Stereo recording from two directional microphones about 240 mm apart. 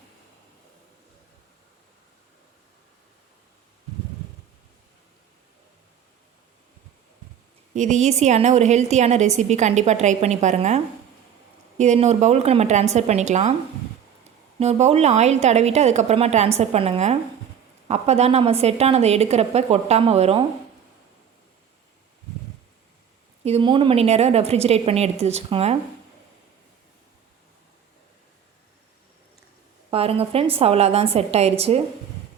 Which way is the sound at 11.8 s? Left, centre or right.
Right.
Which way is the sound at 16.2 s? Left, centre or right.
Right.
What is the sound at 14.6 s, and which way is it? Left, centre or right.
A woman's voice, right.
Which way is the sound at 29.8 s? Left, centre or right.
Right.